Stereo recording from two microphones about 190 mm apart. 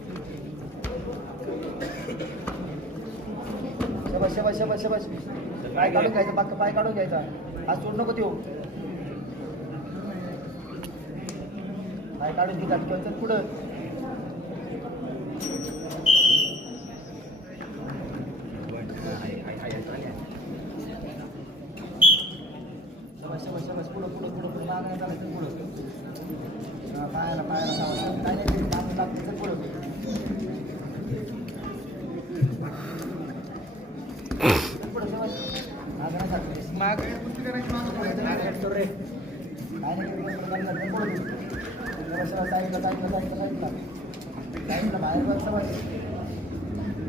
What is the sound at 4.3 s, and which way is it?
Speech, 45° right (ahead or behind).